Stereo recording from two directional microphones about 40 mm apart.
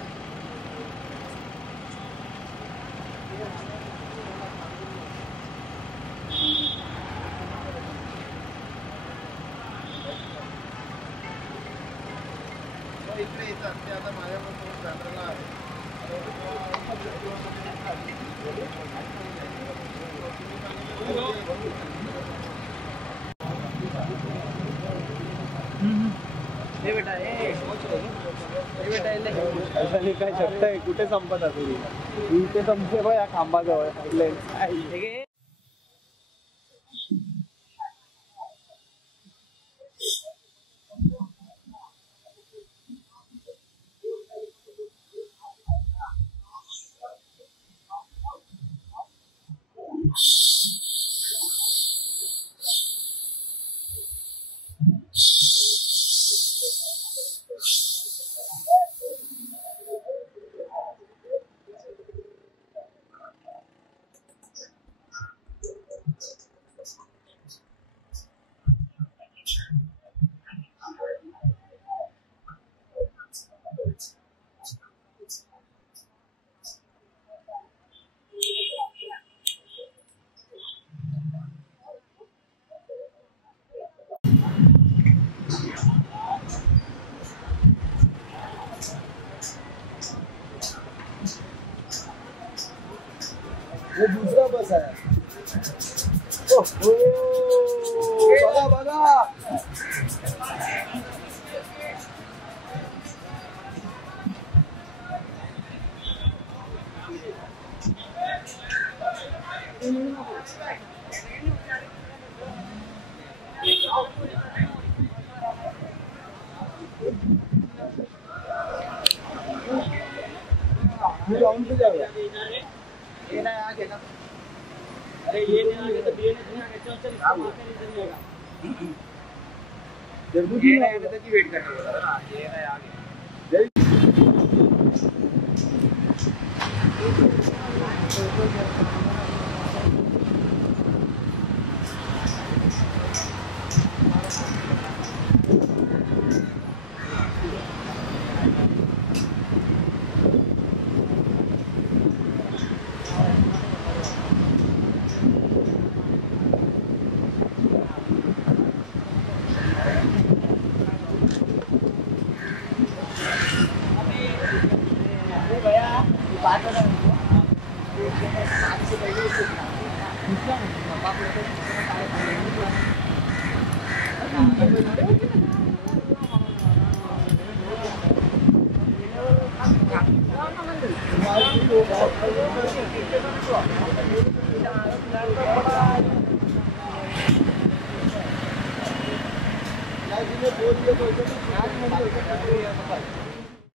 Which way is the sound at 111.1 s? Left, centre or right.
Centre.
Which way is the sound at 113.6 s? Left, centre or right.
Centre.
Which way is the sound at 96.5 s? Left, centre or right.
Right.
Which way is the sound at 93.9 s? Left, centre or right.
Right.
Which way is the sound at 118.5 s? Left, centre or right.
Centre.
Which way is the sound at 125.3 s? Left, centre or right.
Right.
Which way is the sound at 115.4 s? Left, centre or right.
Centre.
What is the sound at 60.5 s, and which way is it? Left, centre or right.
Bird, centre.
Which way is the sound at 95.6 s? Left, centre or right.
Right.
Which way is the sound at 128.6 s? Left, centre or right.
Centre.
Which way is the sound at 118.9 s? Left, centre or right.
Right.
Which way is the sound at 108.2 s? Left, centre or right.
Centre.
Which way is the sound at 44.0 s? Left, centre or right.
Centre.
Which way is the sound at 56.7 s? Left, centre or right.
Centre.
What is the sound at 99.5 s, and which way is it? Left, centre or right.
Music, centre.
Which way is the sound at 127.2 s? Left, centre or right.
Right.